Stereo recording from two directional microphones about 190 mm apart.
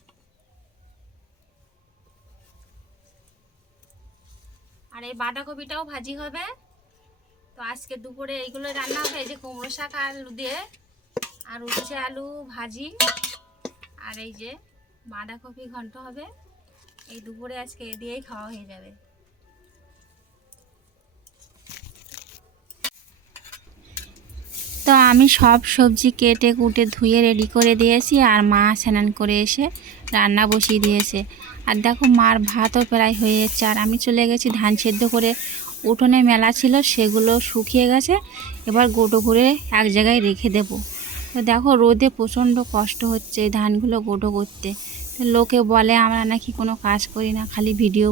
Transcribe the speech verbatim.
আর এই বাঁধাকপিটাও ভাজি হবে। তো আজকে দুপুরে এইগুলো রান্না হবে, এই যে কুমড়ো শাক আলু দিয়ে আর উচ্ছে আলু ভাজি, আর এই যে বাঁধাকপি ঘন্ট হবে। এই দুপুরে আজকে এ দিয়েই খাওয়া হয়ে যাবে। তো আমি সব সবজি কেটে কুটে ধুয়ে রেডি করে দিয়েছি, আর মা স্নান করে এসে রান্না বসিয়ে দিয়েছে। আর দেখো মার ভাতও প্রায় হয়ে যাচ্ছে। আর আমি চলে গেছি ধান সেদ্ধ করে, উঠোনে মেলা ছিল সেগুলো শুকিয়ে গেছে, এবার গোটো করে এক জায়গায় রেখে দেব। তো দেখো রোদে প্রচণ্ড কষ্ট হচ্ছে এই ধানগুলো গোটো করতে। তো লোকে বলে আমরা নাকি কোনো কাজ করি না, খালি ভিডিও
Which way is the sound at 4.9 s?
5° right (ahead or behind).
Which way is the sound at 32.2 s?
45° right (ahead or behind).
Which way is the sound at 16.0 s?
Centre (ahead or behind).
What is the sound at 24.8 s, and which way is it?
Speech, 50° right (ahead or behind).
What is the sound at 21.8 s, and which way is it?
Crumpling, 60° left (ahead or behind).